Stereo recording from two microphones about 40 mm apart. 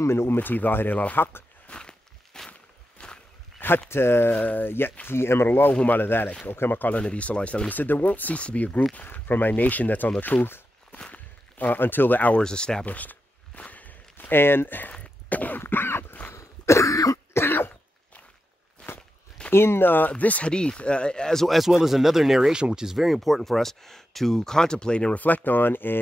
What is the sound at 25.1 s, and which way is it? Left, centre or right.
Speech, left.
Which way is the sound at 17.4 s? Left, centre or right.
Left.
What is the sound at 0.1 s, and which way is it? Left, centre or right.
Speech, left.